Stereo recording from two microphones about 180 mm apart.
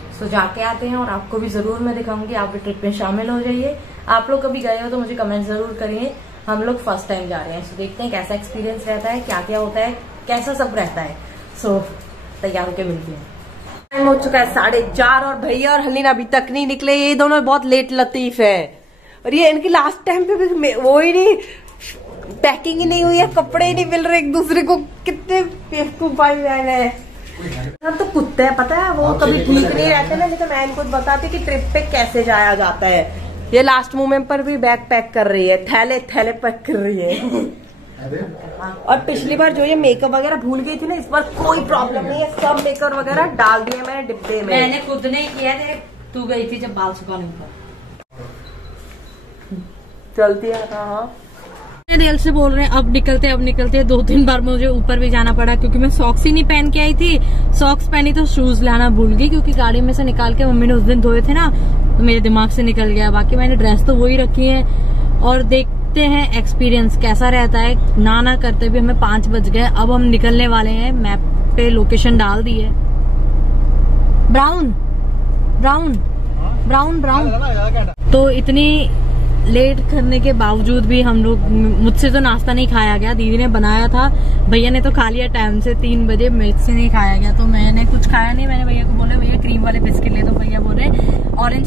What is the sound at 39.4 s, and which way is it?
A woman's voice, 55° right (ahead or behind).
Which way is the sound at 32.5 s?
30° right (ahead or behind).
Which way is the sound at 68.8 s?
Centre (ahead or behind).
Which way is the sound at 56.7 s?
Centre (ahead or behind).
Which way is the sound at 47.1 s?
75° right (ahead or behind).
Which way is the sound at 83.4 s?
25° right (ahead or behind).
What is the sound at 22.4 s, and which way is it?
A woman's voice, 10° left (ahead or behind).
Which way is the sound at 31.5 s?
15° right (ahead or behind).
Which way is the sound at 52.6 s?
30° right (ahead or behind).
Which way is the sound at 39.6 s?
40° right (ahead or behind).